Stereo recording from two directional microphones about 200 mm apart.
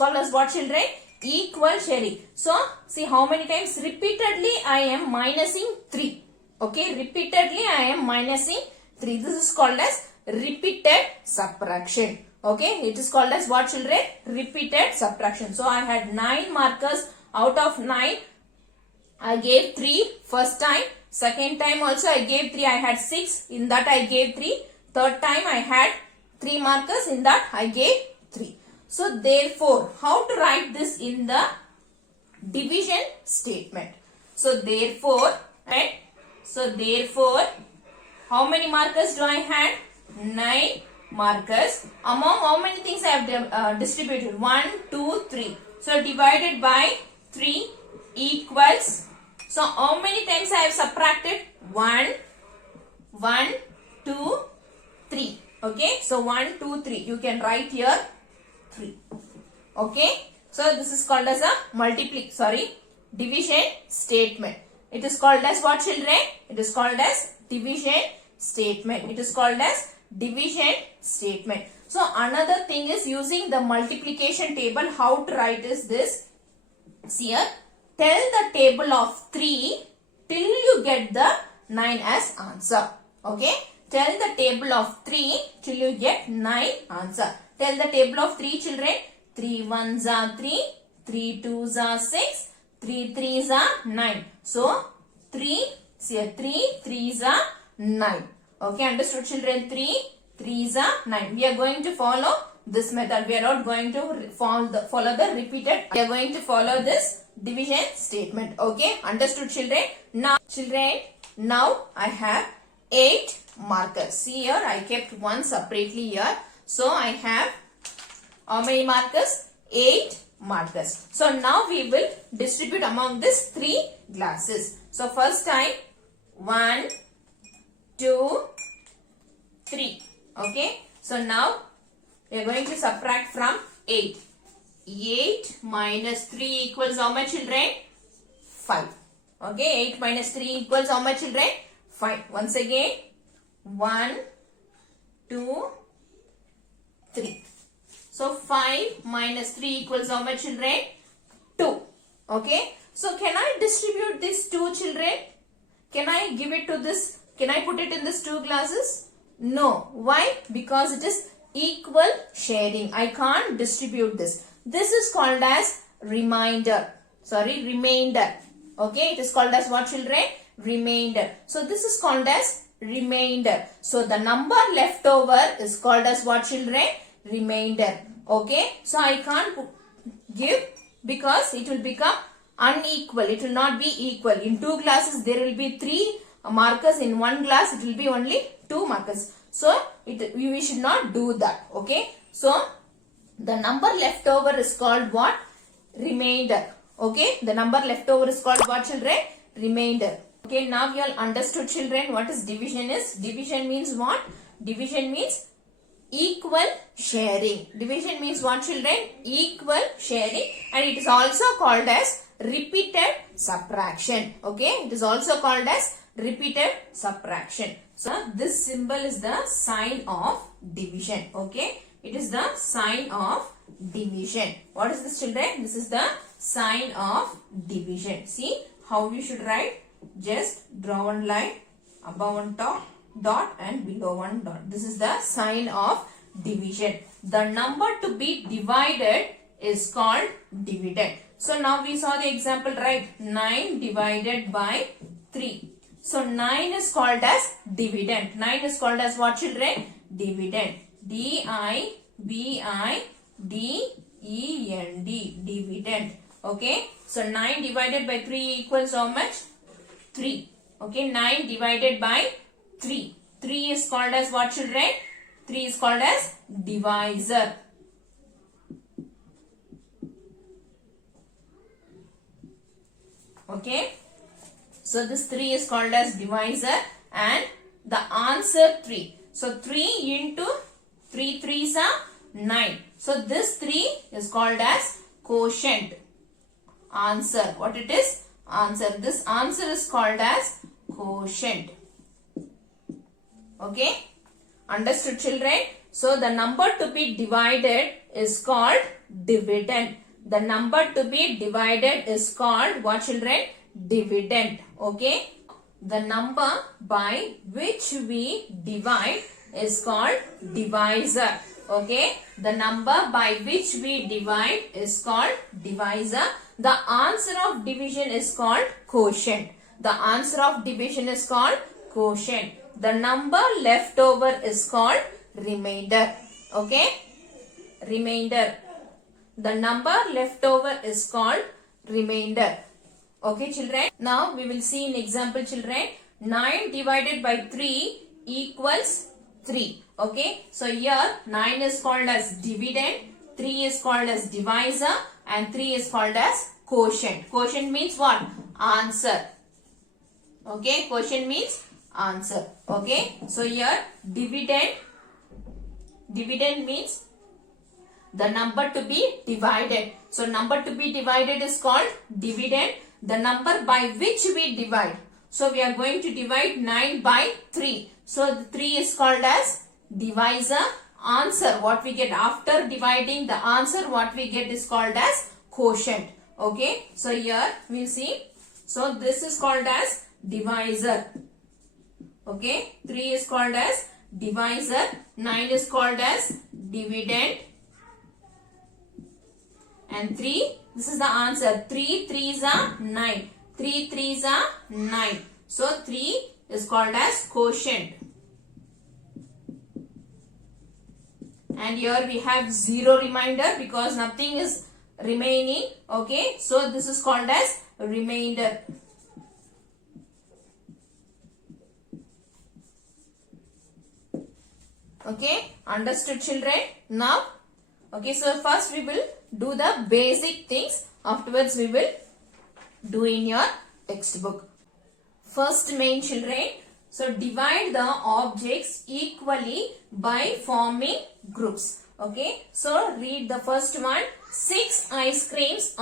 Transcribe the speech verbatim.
four plus what children? Equal sharing. So see how many times repeatedly I am minusing three. Okay, repeatedly I am minusing three. This is called as repeated subtraction. Okay, it is called as what children? Repeated subtraction. So I had nine markers. Out of nine, I gave three first time. Second time also I gave three. I had six. In that I gave three. Third time I had three markers. In that I gave three. So therefore, how to write this in the division statement? So therefore, right? So therefore, how many markers do I had? Nine markers. Among how many things I have uh, distributed? One, two, three. So divided by three equals. So how many times I have subtracted? One, one, two, three. Okay. So one, two, three. You can write here three. Okay. So this is called as a multiply, sorry, division statement. It is called as what children? It is called as division statement. It is called as division statement. So another thing is using the multiplication table. How to write is this? See here. Tell the table of three till you get the nine as answer. Okay. Tell the table of three till you get nine answer. Tell the table of three children. three ones are three, three twos are six, three threes are nine. So three, see here, three threes are nine. Okay, understood children? three threes are nine. We are going to follow this method. We are not going to follow the, follow the repeated. We are going to follow this division statement. Okay, understood children? Now children, now I have eight markers. See here, I kept one separately here. So I have how many markers? Eight markers. So now we will distribute among these three glasses. So first time, one, two, three. Okay. So now we are going to subtract from eight. eight minus three equals how much children? five. Okay. eight minus three equals how much children? five. Once again, one, two, three. So five minus three equals how much children? two. Okay. So can I distribute these two children? Can I give it to this? Can I put it in these two glasses? No. Why? Because it is equal sharing. I can't distribute this. This is called as remainder. Sorry, remainder. Okay. It is called as what children? Remainder. So this is called as remainder. So the number left over is called as what children? Remainder. Okay. So I can't give because it will become unequal. It will not be equal. In two glasses there will be three markers. In one glass it will be only two markers. So it, we should not do that. Okay. So the number left over is called what? Remainder. Okay. The number left over is called what children? Remainder. Okay. Now you all understood children what is division is. Division means what? Division means equal sharing. Division means what children? Equal sharing, and it is also called as repeated subtraction. Okay. It is also called as repeated subtraction. So this symbol is the sign of division. Okay. It is the sign of division. What is this, children? This is the sign of division. See how we should write? Just draw one line, above one top, dot and below one dot. This is the sign of division. The number to be divided is called dividend. So now we saw the example, right? nine divided by three. So nine is called as dividend. nine is called as what, children? Dividend. D I V I D E N D. Dividend. Okay. So nine divided by three equals how much? three. Okay. nine divided by three. three is called as what, children? three is called as divisor. Okay. So this three is called as divisor and the answer three. So three into three threes are nine. So this three is called as quotient. Answer. What it is? Answer. This answer is called as quotient. Okay. Understood, children? So the number to be divided is called dividend. The number to be divided is called what, children? Dividend. Okay. The number by which we divide is called divisor. Okay. The number by which we divide is called divisor. The answer of division is called quotient. The answer of division is called quotient. The number left over is called remainder. Okay. Remainder. The number left over is called remainder. Okay, children. Now we will see an example, children. nine divided by three equals three. Okay. So here nine is called as dividend, three is called as divisor and three is called as quotient. Quotient means what? Answer. Okay. Quotient means answer. Okay. So here dividend, dividend means the number to be divided. So number to be divided is called dividend. The number by which we divide. So we are going to divide nine by three. So the three is called as divisor. Answer, what we get after dividing the answer, what we get is called as quotient. Okay. So here we see. So this is called as divisor. Okay. three is called as divisor. nine is called as dividend. And three, this is the answer. three threes are nine. three threes are nine. So three is called as quotient. And here we have zero remainder because nothing is remaining. Okay. So this is called as remainder. Okay. Understood, children? Now, okay. So first we will do the basic things. Afterwards we will do in your textbook. First main, children. So divide the objects equally by forming groups. Okay. So read the first one. Six ice creams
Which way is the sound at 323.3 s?
10° left (ahead or behind).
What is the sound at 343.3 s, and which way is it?
A woman's voice, 10° left (ahead or behind).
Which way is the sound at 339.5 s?
15° left (ahead or behind).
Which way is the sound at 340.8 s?
10° left (ahead or behind).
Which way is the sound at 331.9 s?
15° left (ahead or behind).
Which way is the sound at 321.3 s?
10° left (ahead or behind).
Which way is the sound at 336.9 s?
10° left (ahead or behind).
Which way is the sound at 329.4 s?
10° left (ahead or behind).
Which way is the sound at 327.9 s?
10° left (ahead or behind).